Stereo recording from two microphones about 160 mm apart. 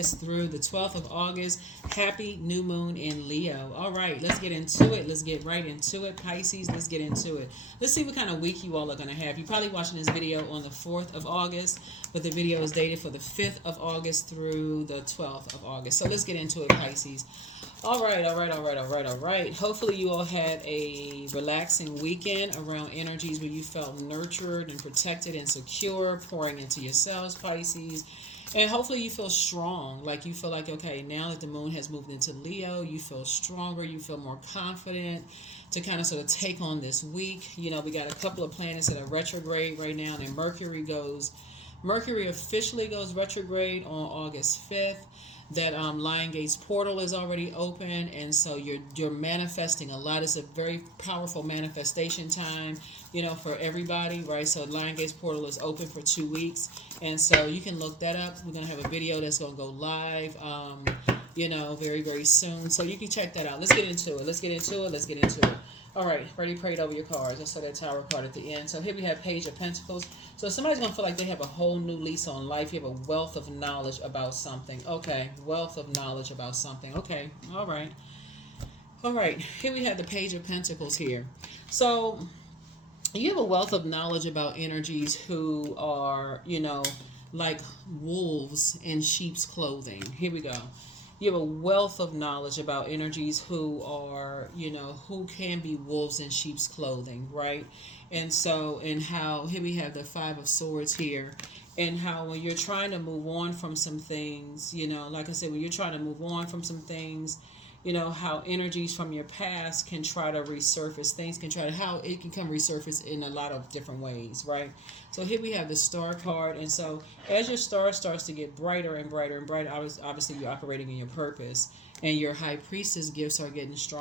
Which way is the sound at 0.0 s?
45° left (ahead or behind).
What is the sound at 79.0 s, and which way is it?
Speech, 45° left (ahead or behind).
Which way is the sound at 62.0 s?
45° left (ahead or behind).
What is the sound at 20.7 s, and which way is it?
Music, 40° left (ahead or behind).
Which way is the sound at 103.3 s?
40° left (ahead or behind).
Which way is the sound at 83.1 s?
40° left (ahead or behind).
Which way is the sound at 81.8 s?
35° left (ahead or behind).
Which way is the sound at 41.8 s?
40° left (ahead or behind).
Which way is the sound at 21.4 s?
45° left (ahead or behind).